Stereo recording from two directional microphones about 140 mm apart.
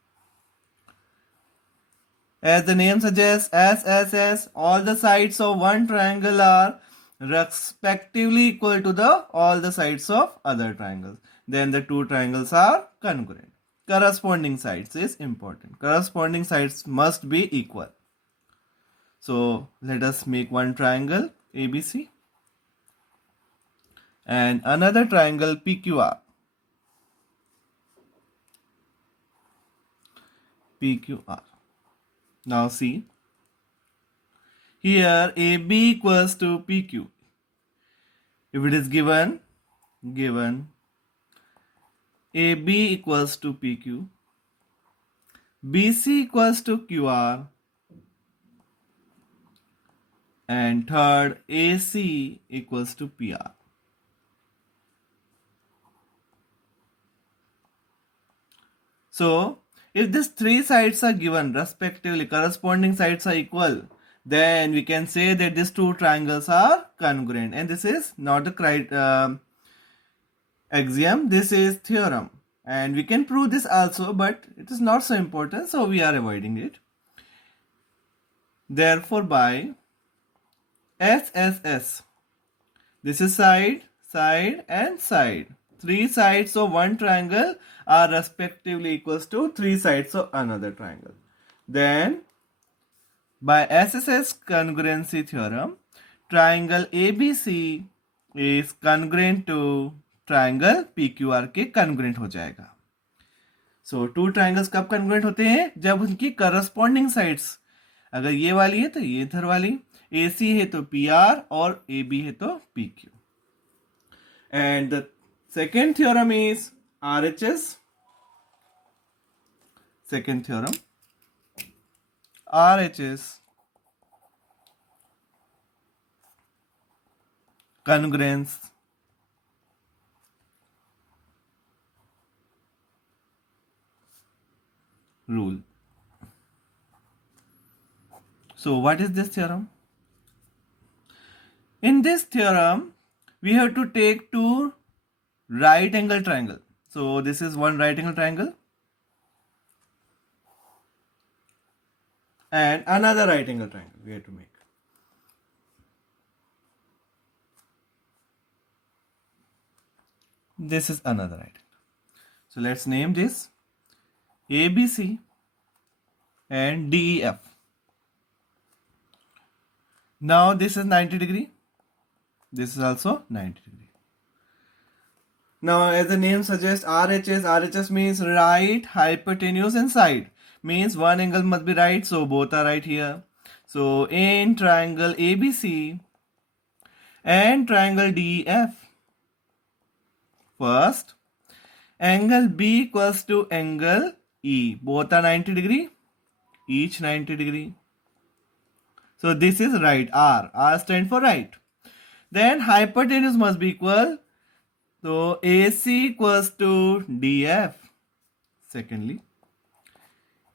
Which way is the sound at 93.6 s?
40° left (ahead or behind).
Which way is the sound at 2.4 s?
30° left (ahead or behind).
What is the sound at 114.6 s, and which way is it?
Speech, 25° left (ahead or behind).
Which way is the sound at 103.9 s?
30° left (ahead or behind).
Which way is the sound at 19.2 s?
35° left (ahead or behind).